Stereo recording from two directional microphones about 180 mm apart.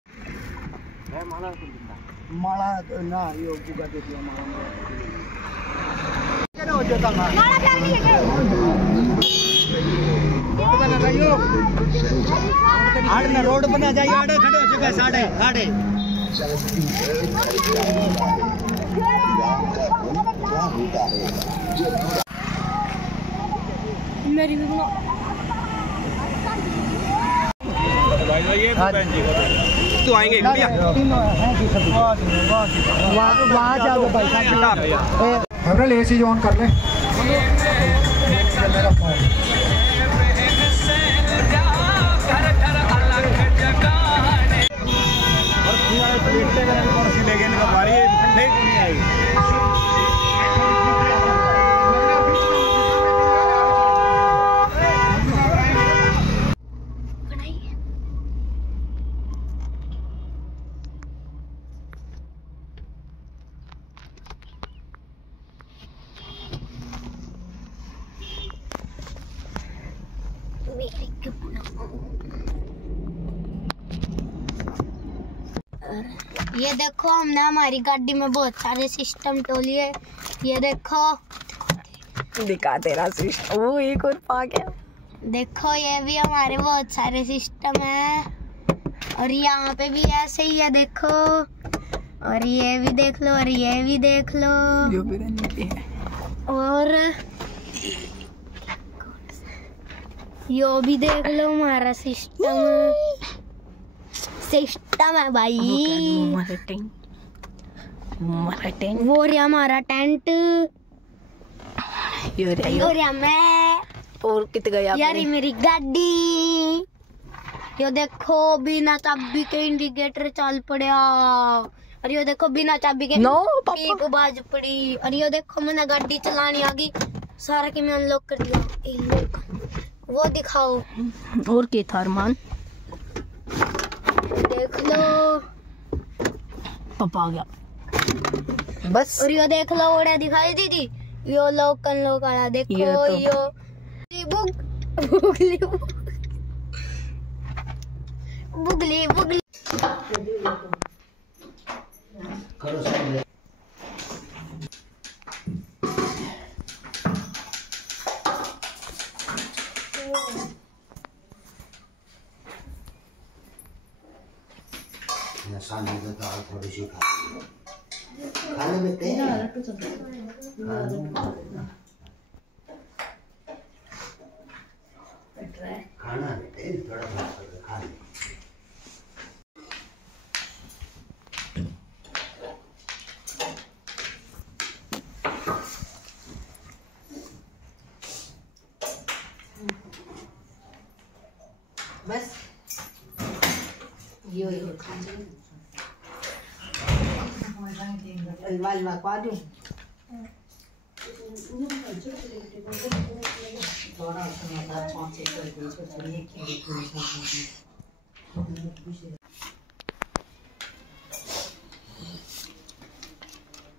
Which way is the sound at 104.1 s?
40° right (ahead or behind).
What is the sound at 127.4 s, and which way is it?
A woman's voice, 65° left (ahead or behind).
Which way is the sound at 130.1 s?
55° left (ahead or behind).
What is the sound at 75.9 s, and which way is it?
Speech, 55° left (ahead or behind).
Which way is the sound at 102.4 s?
10° left (ahead or behind).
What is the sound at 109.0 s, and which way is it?
Speech, 55° right (ahead or behind).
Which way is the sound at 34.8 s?
20° right (ahead or behind).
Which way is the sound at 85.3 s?
50° left (ahead or behind).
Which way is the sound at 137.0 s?
20° right (ahead or behind).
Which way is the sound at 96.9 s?
60° right (ahead or behind).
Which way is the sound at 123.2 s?
Centre (ahead or behind).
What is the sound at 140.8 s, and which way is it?
Speech, 40° left (ahead or behind).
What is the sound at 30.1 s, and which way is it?
Speech, 20° left (ahead or behind).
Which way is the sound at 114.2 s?
5° right (ahead or behind).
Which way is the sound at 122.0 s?
90° left.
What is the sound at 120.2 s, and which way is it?
Speech, 70° left (ahead or behind).